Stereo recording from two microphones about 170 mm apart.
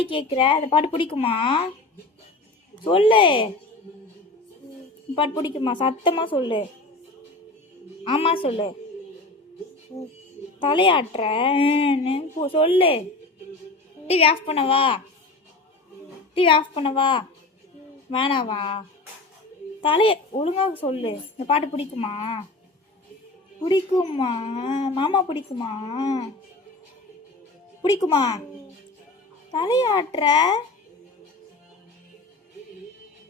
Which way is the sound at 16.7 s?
30° left (ahead or behind).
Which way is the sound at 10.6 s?
30° left (ahead or behind).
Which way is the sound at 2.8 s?
30° left (ahead or behind).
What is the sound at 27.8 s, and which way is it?
A woman's voice, 20° left (ahead or behind).